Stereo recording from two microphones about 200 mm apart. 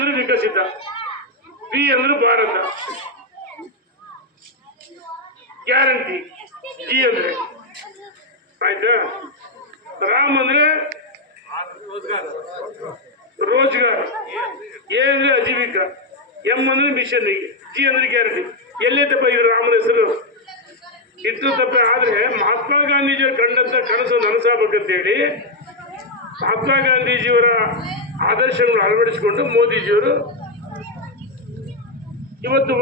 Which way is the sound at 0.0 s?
55° right (ahead or behind).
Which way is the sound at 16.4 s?
60° right (ahead or behind).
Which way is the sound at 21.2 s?
60° right (ahead or behind).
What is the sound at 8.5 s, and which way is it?
A man's voice, 60° right (ahead or behind).